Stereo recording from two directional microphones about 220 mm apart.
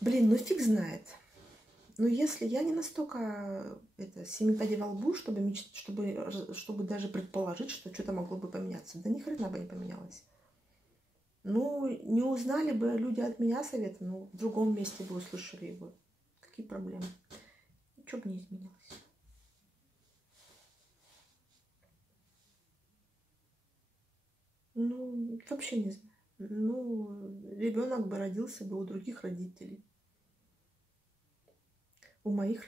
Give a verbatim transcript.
Блин, ну фиг знает. Но если я не настолько это, семипади во лбу, чтобы, меч... чтобы, чтобы даже предположить, что что-то могло бы поменяться. Да ни хрена бы не поменялось. Ну, не узнали бы люди от меня совета, но в другом месте бы услышали его. Какие проблемы? Ничего бы не изменилось. Ну, вообще не знаю. Ну, ребенок бы родился бы у других родителей. У моих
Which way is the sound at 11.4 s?
Centre (ahead or behind).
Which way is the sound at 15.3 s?
15° right (ahead or behind).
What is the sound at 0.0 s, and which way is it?
Speech, centre (ahead or behind).